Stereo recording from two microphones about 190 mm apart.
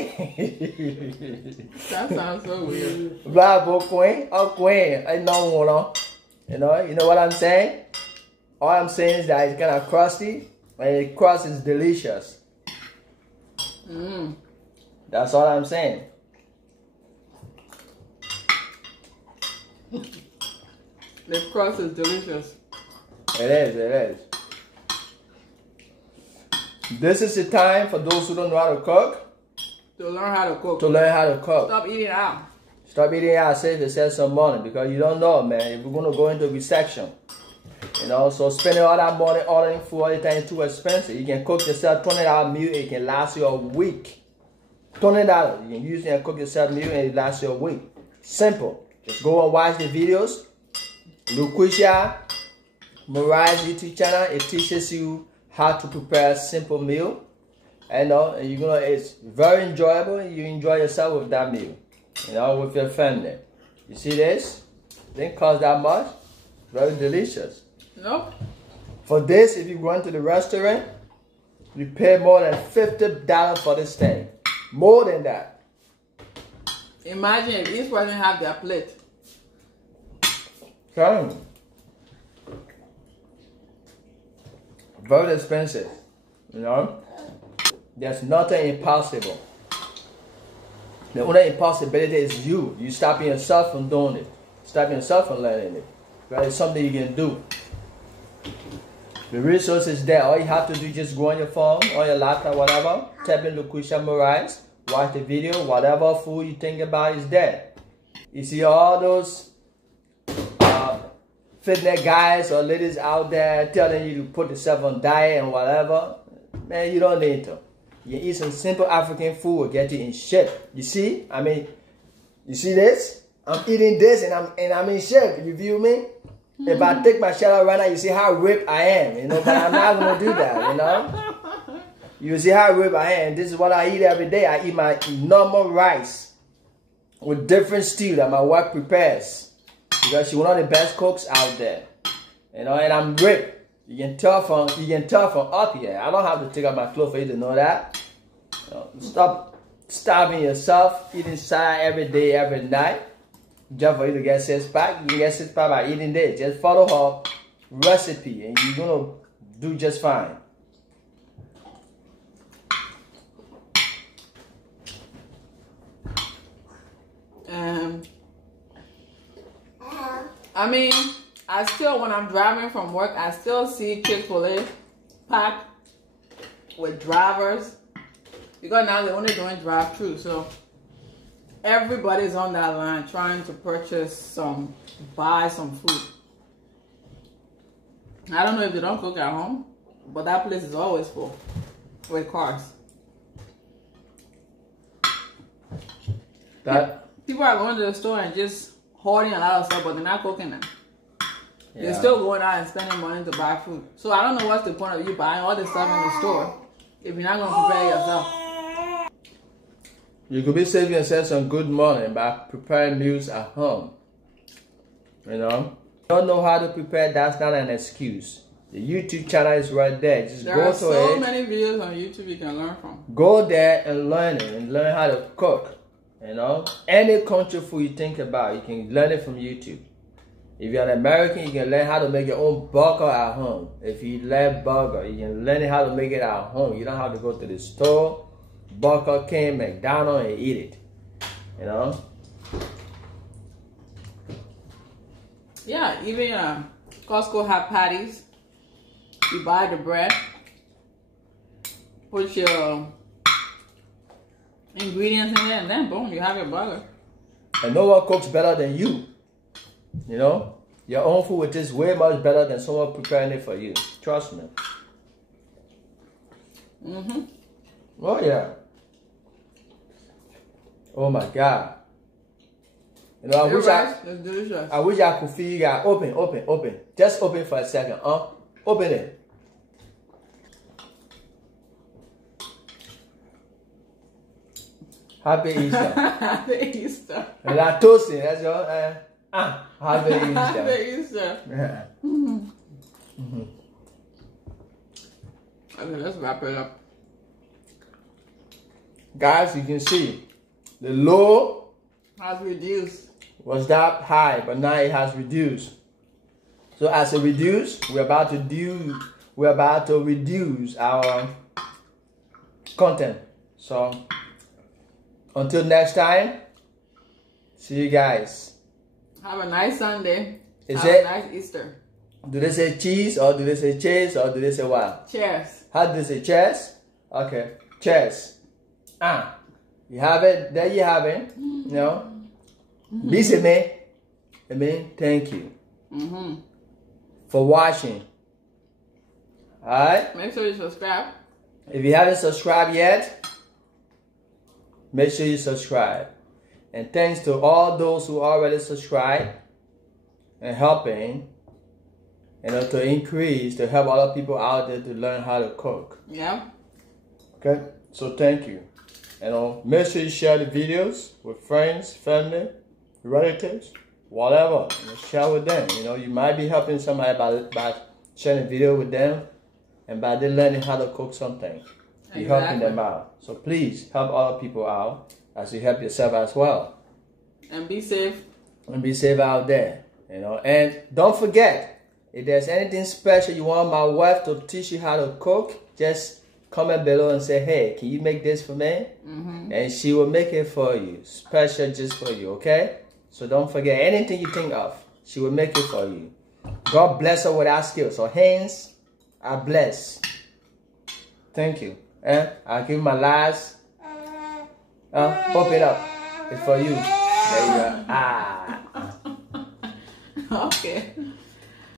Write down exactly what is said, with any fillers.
That sounds so weird. Bravo, Queen. Oh, Queen. I know, you know, you know what I'm saying? All I'm saying is that it's kind of crusty, and the crust is delicious. Mm. That's all I'm saying. The crust is delicious. It is, it is. This is the time for those who don't know how to cook. To learn how to cook. To learn how to cook. Stop eating out. Stop eating out, save yourself some money, because you don't know, man, if we're going to go into recession. You know, so spending all that money ordering food all the time is too expensive. You can cook yourself twenty dollar meal, it can last you a week. twenty dollars, you can use it and cook yourself a meal and it lasts you a week. Simple. Just go and watch the videos. Lucretia Mariah's YouTube channel, it teaches you how to prepare a simple meal. And, you know, and you're gonna, it's very enjoyable. You enjoy yourself with that meal, you know, with your family. You see this? It didn't cost that much. Very delicious. Nope. For this, if you go into the restaurant, you pay more than fifty dollars for this thing. More than that. Imagine if each person have their plate. Come. Very expensive, you know. There's nothing impossible. The only impossibility is you. You stopping yourself from doing it. Stopping yourself from learning it. Right? It's something you can do. The resource is there. All you have to do is just go on your phone, on your laptop, whatever. Type in Lucretia Mariah's. Watch the video. Whatever food you think about is there. You see all those uh, fitness guys or ladies out there telling you to put yourself on diet and whatever. Man, you don't need to. You eat some simple African food will get you in shape. You see? I mean, you see this? I'm eating this and I'm and I'm in shape. You feel me? Mm-hmm. If I take my shirt out right now, you see how ripped I am, you know, but I'm not gonna do that, you know? You see how ripped I am. This is what I eat every day. I eat my normal rice with different stew that my wife prepares. Because she's one of the best cooks out there. You know, and I'm ripped. You can tell from you can tell from up here. I don't have to take off my clothes for you to know that. You know, stop starving yourself, eating salad every day, every night. Just for you to get six pack. You can get six pack by eating this. Just follow her recipe and you're gonna do just fine. Um I mean, I still, when I'm driving from work, I still see Chick-fil-A packed with drivers. Because now they're only doing drive-thru. So everybody's on that line trying to purchase some, buy some food. I don't know if they don't cook at home, but that place is always full with cars. That people are going to the store and just hoarding a lot of stuff, but they're not cooking them. Yeah. They're still going out and spending money to buy food. So I don't know what's the point of you buying all this stuff in the store if you're not going to prepare yourself. You could be saving yourself some good money by preparing meals at home. You know? Don't know how to prepare, that's not an excuse. The YouTube channel is right there. Just there go to it. There are so many videos on YouTube you can learn from. Go there and learn it and learn how to cook. You know? Any country food you think about, you can learn it from YouTube. If you're an American, you can learn how to make your own burger at home. If you learn burger, you can learn how to make it at home. You don't have to go to the store, Burger King, McDonald's, and eat it. You know? Yeah, even uh, Costco have patties. You buy the bread, put your ingredients in there, and then boom, you have your burger. And no one cooks better than you. You know, your own food will taste way much better than someone preparing it for you. Trust me. Mm-hmm. Oh, yeah. Oh, my God. You know, I wish I, delicious. I wish I could feel you guys. Open, open, open. Just open for a second. Huh? Open it. Happy Easter. Happy Easter. And I'm toasting. That's your... Uh, Ah, Happy Easter. Happy Easter. Yeah. Mm-hmm. Mm-hmm. Okay, let's wrap it up. Guys, you can see the low has reduced. Was that high, but now it has reduced. So as it reduced, we're about to do we're about to reduce our content. So until next time, see you guys. Have a nice Sunday. Is Have it, a nice Easter. Do they say cheese or do they say cheese or do they say what? Cheers. How do they say cheers? Okay. Cheers. Ah. You have it. There you have it. You know. Mm-hmm. Listen, man. I mean, thank you. Mm-hmm. For watching. Alright? Make sure you subscribe. If you haven't subscribed yet, make sure you subscribe. And thanks to all those who already subscribed and helping, you know, to increase, to help other people out there to learn how to cook. Yeah. Okay. So thank you. You know, make sure you share the videos with friends, family, relatives, whatever. You know, share with them. You know, you might be helping somebody by, by sharing a video with them and by them learning how to cook something. You're exactly. helping them out. So please help other people out as you help yourself as well. And be safe. And be safe out there. You know, and don't forget, if there's anything special you want my wife to teach you how to cook, just comment below and say, hey, can you make this for me? Mm-hmm. And she will make it for you. Special just for you, okay? So don't forget, anything you think of, she will make it for you. God bless her with our skills. So hands are blessed. Thank you. Eh? I'll give my last. Uh, pop it up. It's for you. There you go. Ah. Okay.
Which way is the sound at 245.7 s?
20° left (ahead or behind).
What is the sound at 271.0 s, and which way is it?
Speech, 10° right (ahead or behind).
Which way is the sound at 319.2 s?
15° left (ahead or behind).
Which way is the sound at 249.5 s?
20° left (ahead or behind).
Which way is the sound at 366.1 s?
15° right (ahead or behind).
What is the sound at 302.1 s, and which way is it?
A woman's voice, 15° left (ahead or behind).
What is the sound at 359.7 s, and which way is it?
Speech, 15° right (ahead or behind).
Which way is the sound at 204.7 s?
15° left (ahead or behind).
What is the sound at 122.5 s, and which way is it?
Speech, 20° right (ahead or behind).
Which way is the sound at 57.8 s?
15° right (ahead or behind).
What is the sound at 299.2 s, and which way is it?
Speech, 10° right (ahead or behind).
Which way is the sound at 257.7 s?
10° right (ahead or behind).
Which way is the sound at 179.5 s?
20° left (ahead or behind).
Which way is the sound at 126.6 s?
15° right (ahead or behind).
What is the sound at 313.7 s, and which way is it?
Speech, 5° right (ahead or behind).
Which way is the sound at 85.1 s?
5° right (ahead or behind).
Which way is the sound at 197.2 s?
20° left (ahead or behind).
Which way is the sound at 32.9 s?
10° right (ahead or behind).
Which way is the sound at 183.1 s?
20° left (ahead or behind).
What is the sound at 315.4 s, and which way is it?
Speech, 15° right (ahead or behind).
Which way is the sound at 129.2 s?
20° left (ahead or behind).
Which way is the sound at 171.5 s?
15° left (ahead or behind).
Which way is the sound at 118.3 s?
15° right (ahead or behind).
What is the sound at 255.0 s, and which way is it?
Speech, 15° left (ahead or behind).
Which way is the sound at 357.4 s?
10° right (ahead or behind).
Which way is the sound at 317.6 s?
10° right (ahead or behind).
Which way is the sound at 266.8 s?
20° left (ahead or behind).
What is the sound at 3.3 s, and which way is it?
A man's voice, 10° right (ahead or behind).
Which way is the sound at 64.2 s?
10° right (ahead or behind).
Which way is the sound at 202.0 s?
20° left (ahead or behind).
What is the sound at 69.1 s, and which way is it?
Speech, 15° right (ahead or behind).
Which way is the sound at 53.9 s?
15° right (ahead or behind).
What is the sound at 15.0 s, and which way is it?
Speech, 5° right (ahead or behind).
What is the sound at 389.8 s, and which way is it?
Speech, 15° right (ahead or behind).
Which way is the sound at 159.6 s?
10° right (ahead or behind).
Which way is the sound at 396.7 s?
15° right (ahead or behind).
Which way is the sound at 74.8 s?
15° right (ahead or behind).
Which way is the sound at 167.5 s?
15° left (ahead or behind).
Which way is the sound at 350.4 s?
10° right (ahead or behind).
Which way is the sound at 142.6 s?
10° right (ahead or behind).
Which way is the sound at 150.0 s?
10° right (ahead or behind).